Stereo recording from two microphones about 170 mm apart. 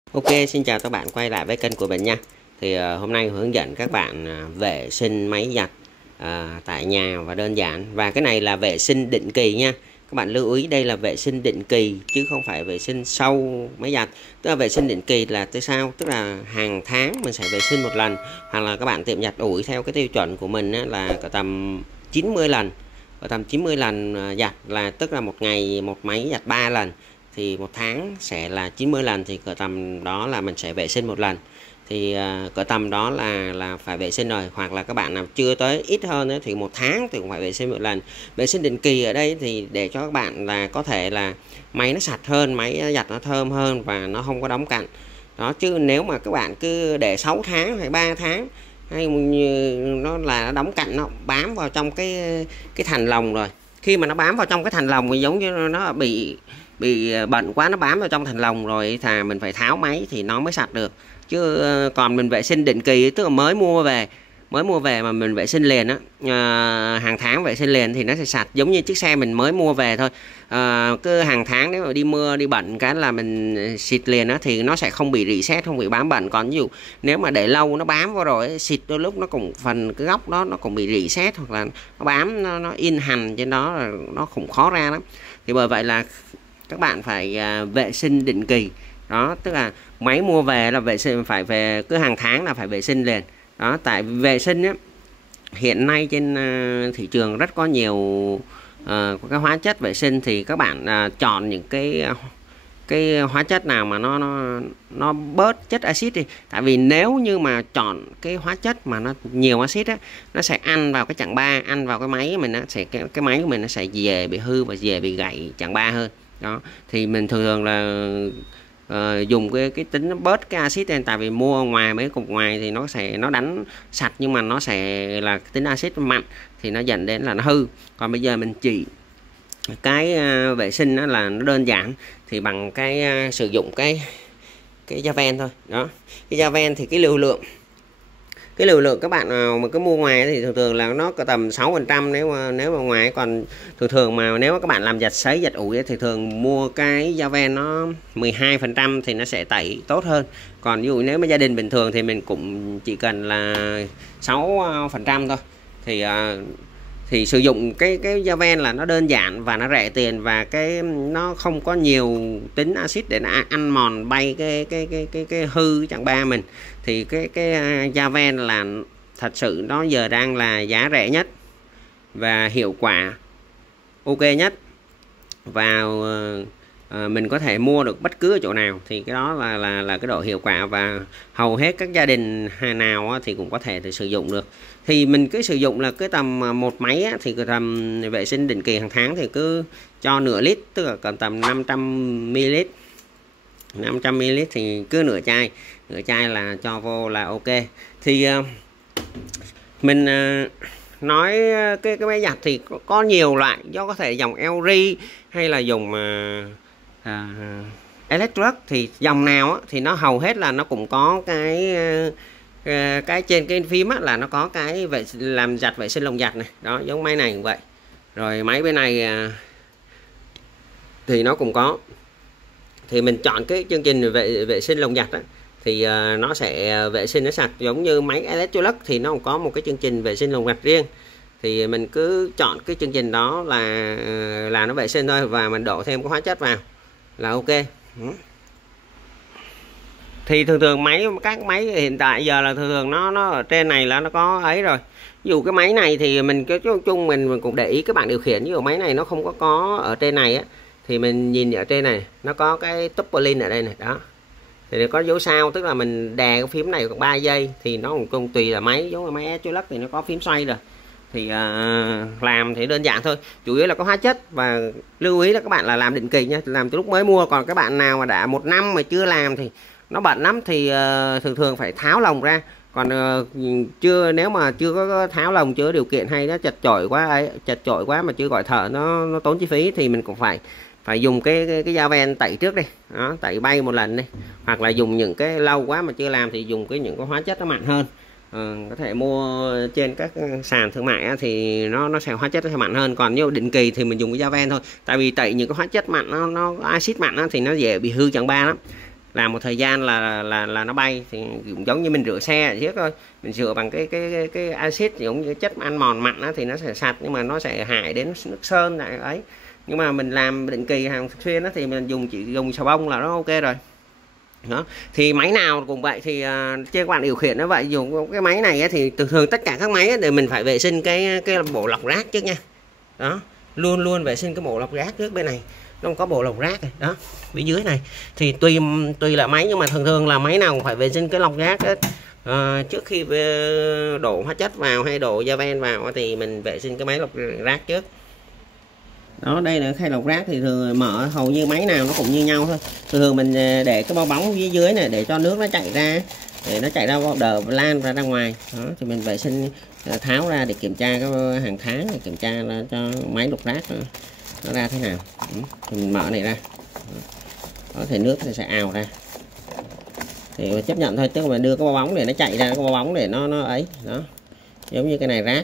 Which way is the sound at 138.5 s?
15° left (ahead or behind).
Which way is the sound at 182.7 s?
10° left (ahead or behind).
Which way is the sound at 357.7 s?
Centre (ahead or behind).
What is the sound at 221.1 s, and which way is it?
Speech, 20° left (ahead or behind).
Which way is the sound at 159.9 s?
10° left (ahead or behind).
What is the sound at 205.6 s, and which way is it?
Speech, 5° right (ahead or behind).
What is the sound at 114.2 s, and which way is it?
Speech, centre (ahead or behind).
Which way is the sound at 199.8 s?
5° left (ahead or behind).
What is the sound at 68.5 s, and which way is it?
Speech, 5° left (ahead or behind).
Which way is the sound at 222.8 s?
30° left (ahead or behind).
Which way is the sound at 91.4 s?
10° left (ahead or behind).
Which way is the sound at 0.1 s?
Centre (ahead or behind).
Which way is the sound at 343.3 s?
5° right (ahead or behind).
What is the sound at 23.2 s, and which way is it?
Speech, 5° left (ahead or behind).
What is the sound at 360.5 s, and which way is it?
Speech, centre (ahead or behind).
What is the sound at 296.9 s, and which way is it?
Speech, 5° left (ahead or behind).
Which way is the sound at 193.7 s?
5° left (ahead or behind).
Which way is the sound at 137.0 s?
10° left (ahead or behind).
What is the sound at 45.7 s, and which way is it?
A man's voice, 10° left (ahead or behind).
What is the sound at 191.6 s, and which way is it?
Speech, 10° left (ahead or behind).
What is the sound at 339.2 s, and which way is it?
Speech, 5° left (ahead or behind).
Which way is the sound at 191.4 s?
Centre (ahead or behind).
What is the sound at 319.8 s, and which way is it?
A man's voice, 5° left (ahead or behind).